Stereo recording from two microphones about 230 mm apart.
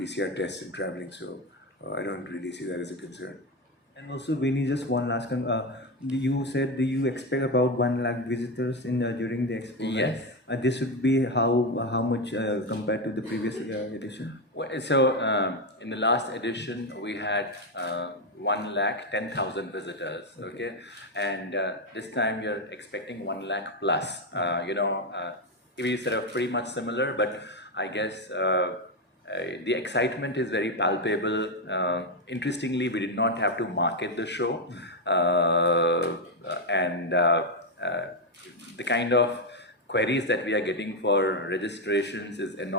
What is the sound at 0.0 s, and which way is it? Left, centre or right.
Speech, left.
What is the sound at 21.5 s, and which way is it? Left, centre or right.
Speech, left.